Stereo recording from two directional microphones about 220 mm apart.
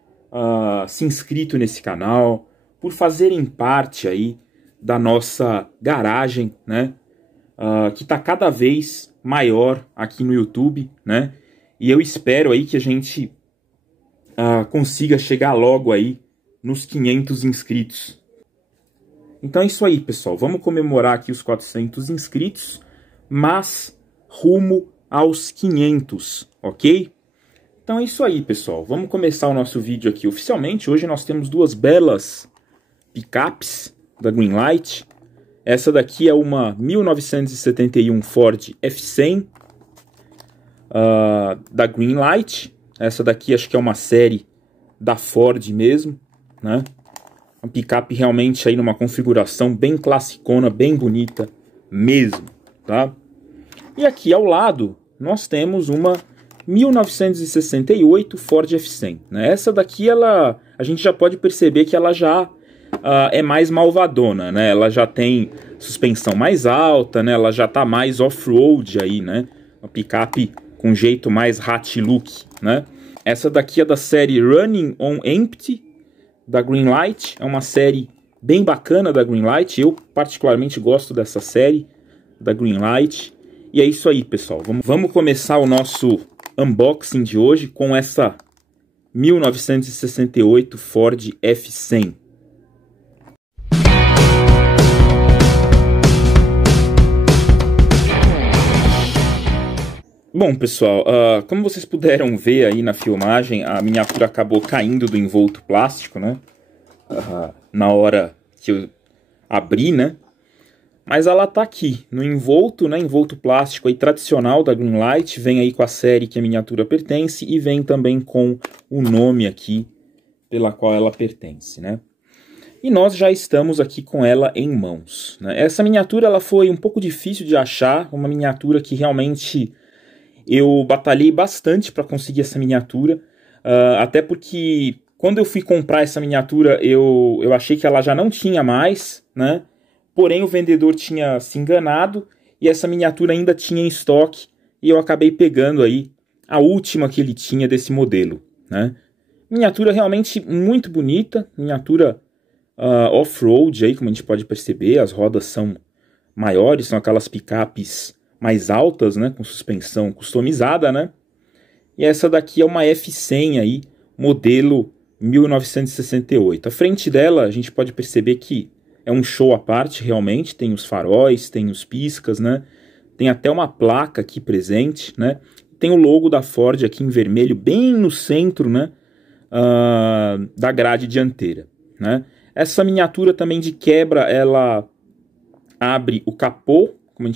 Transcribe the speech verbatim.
uh, se inscrito nesse canal, por fazerem parte aí da nossa garagem, né? Uh, que está cada vez maior aqui no YouTube, né? E eu espero aí que a gente uh, consiga chegar logo aí nos quinhentos inscritos. Então é isso aí, pessoal. Vamos comemorar aqui os quatrocentos inscritos, mas rumo aos quinhentos, ok? Então é isso aí, pessoal. Vamos começar o nosso vídeo aqui oficialmente. Hoje nós temos duas belas picapes da Greenlight. Essa daqui é uma mil novecentos e setenta e um Ford F cem uh, da Greenlight. Essa daqui acho que é uma série da Ford mesmo, né? Uma picape realmente aí numa configuração bem classicona, bem bonita mesmo, tá? E aqui ao lado nós temos uma mil novecentos e sessenta e oito Ford F cem, né? Essa daqui ela, a gente já pode perceber que ela já uh, é mais malvadona, né? Ela já tem suspensão mais alta, né? Ela já tá mais off-road aí, né? Uma picape com jeito mais hat look, né? Essa daqui é da série Running on Empty da Greenlight, é uma série bem bacana da Greenlight. Eu particularmente gosto dessa série da Greenlight. E é isso aí, pessoal. Vamos, vamos começar o nosso unboxing de hoje com essa mil novecentos e sessenta e oito Ford F cem. Bom, pessoal, uh, como vocês puderam ver aí na filmagem, a miniatura acabou caindo do envolto plástico, né? Uh, na hora que eu abri, né? Mas ela tá aqui, no envolto, né? Envolto plástico aí tradicional da Greenlight. Vem aí com a série que a miniatura pertence e vem também com o nome aqui pela qual ela pertence, né? E nós já estamos aqui com ela em mãos, né? Essa miniatura ela foi um pouco difícil de achar, uma miniatura que realmente eu batalhei bastante para conseguir essa miniatura, uh, até porque quando eu fui comprar essa miniatura eu, eu achei que ela já não tinha mais, né? Porém o vendedor tinha se enganado e essa miniatura ainda tinha em estoque e eu acabei pegando aí a última que ele tinha desse modelo, né? Miniatura realmente muito bonita, miniatura uh, off-road aí, como a gente pode perceber, as rodas são maiores, são aquelas picapes mais altas, né, com suspensão customizada, né? E essa daqui é uma F cem aí, modelo mil novecentos e sessenta e oito. A frente dela a gente pode perceber que é um show à parte realmente, tem os faróis, tem os piscas, né? Tem até uma placa aqui presente, né? Tem o logo da Ford aqui em vermelho, bem no centro, né, uh, da grade dianteira, né? Essa miniatura também de quebra, ela abre o capô, como a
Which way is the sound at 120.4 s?
25° left (ahead or behind).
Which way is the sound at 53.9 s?
Centre (ahead or behind).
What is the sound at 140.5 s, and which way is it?
Speech, 5° right (ahead or behind).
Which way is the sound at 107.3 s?
5° left (ahead or behind).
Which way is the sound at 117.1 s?
Centre (ahead or behind).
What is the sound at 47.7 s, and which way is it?
Speech, centre (ahead or behind).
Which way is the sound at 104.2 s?
Centre (ahead or behind).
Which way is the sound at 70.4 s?
5° left (ahead or behind).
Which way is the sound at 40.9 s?
Centre (ahead or behind).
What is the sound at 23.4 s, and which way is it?
Speech, 5° left (ahead or behind).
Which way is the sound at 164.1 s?
Centre (ahead or behind).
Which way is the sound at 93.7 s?
Centre (ahead or behind).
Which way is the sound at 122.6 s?
Centre (ahead or behind).